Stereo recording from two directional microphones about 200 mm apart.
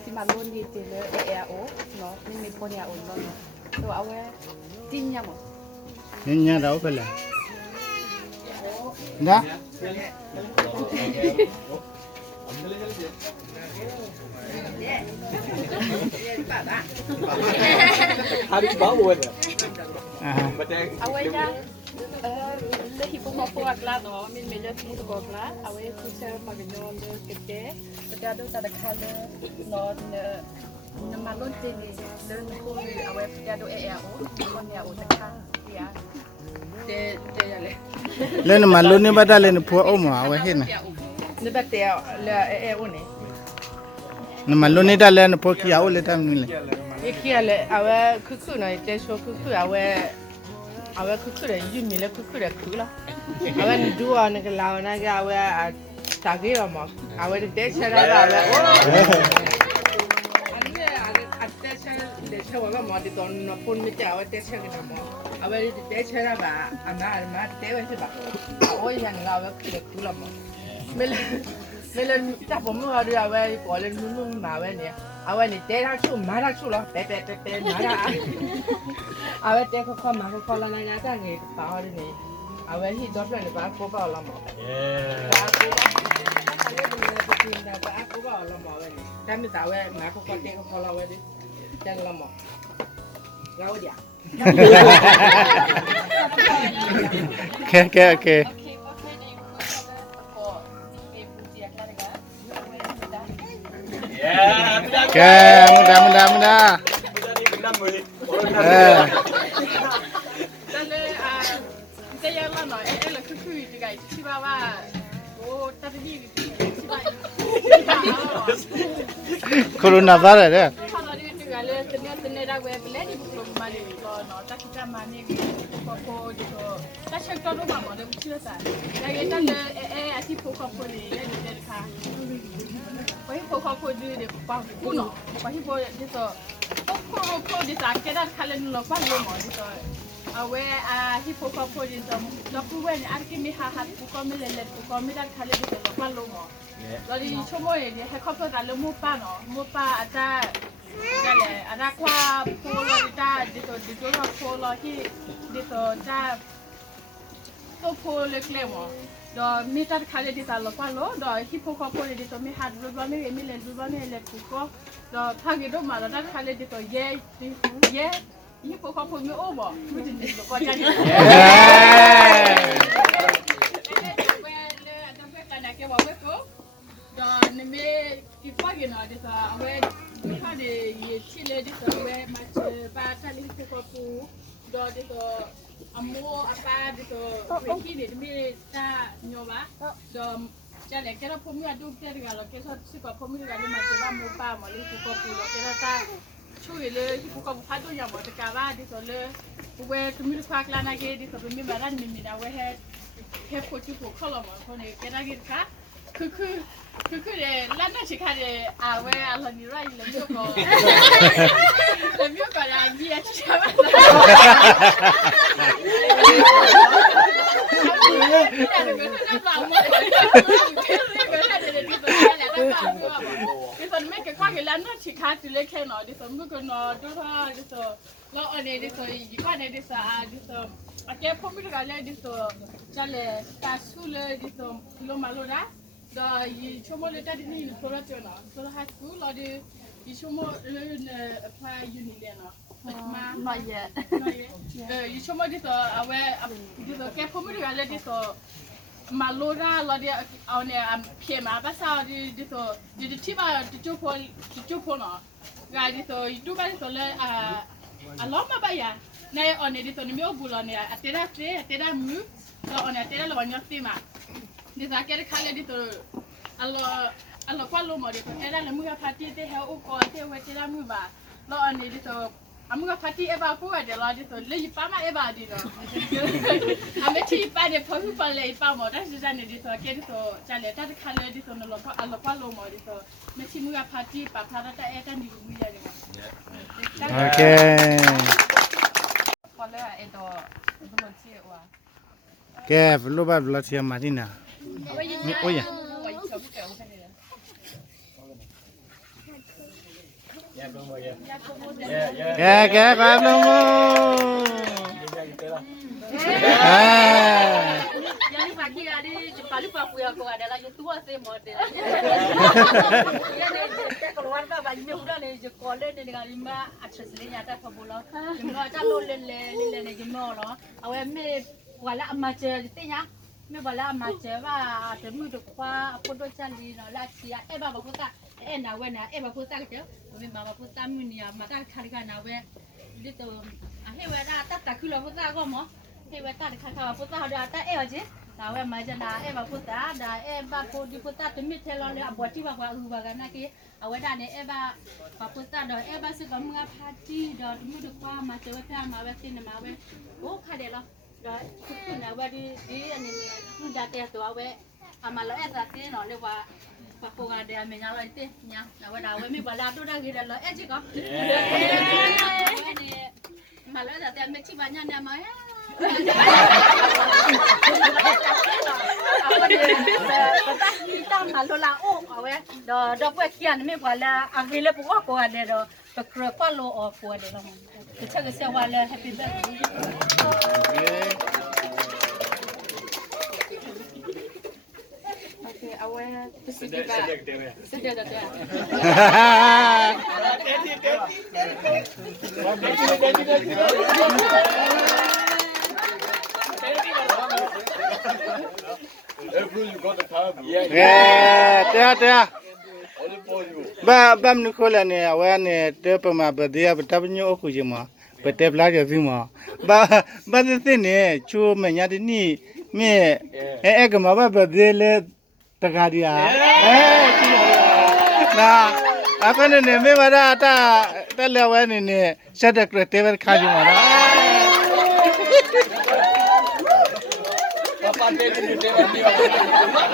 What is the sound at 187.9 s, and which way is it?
A woman's voice, 55° left (ahead or behind).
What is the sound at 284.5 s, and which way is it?
A woman's voice, 35° right (ahead or behind).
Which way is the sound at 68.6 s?
45° left (ahead or behind).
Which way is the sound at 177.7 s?
55° left (ahead or behind).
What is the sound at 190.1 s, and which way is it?
Speech, 55° left (ahead or behind).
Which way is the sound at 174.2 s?
40° right (ahead or behind).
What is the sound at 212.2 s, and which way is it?
A woman's voice, 60° left (ahead or behind).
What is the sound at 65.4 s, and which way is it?
Speech, 50° left (ahead or behind).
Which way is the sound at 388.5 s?
15° right (ahead or behind).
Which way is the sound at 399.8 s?
50° right (ahead or behind).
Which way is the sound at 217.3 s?
50° left (ahead or behind).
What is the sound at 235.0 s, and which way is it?
Speech, 40° left (ahead or behind).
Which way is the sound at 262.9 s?
40° right (ahead or behind).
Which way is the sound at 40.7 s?
45° right (ahead or behind).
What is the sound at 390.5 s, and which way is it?
Speech, 45° right (ahead or behind).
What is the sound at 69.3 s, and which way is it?
Music, 20° left (ahead or behind).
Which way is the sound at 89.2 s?
65° left (ahead or behind).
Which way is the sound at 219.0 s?
50° left (ahead or behind).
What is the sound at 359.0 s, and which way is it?
Speech, 40° left (ahead or behind).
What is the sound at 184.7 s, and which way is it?
Speech, 40° left (ahead or behind).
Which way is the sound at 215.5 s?
50° left (ahead or behind).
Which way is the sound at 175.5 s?
40° left (ahead or behind).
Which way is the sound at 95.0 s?
10° left (ahead or behind).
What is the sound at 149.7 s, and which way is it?
Speech, 5° right (ahead or behind).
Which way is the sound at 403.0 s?
50° right (ahead or behind).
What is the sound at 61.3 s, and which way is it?
Music, 60° left (ahead or behind).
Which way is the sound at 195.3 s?
60° left (ahead or behind).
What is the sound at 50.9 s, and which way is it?
Speech, centre (ahead or behind).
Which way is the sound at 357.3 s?
55° left (ahead or behind).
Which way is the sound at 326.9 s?
15° right (ahead or behind).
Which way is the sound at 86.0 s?
55° left (ahead or behind).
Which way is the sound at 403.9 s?
5° right (ahead or behind).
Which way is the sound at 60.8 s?
35° left (ahead or behind).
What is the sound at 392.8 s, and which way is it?
Speech, 25° right (ahead or behind).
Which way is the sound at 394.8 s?
45° right (ahead or behind).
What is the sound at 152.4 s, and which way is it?
Speech, 5° left (ahead or behind).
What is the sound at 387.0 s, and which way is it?
Speech, 45° right (ahead or behind).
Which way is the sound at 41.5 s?
Centre (ahead or behind).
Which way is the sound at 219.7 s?
30° right (ahead or behind).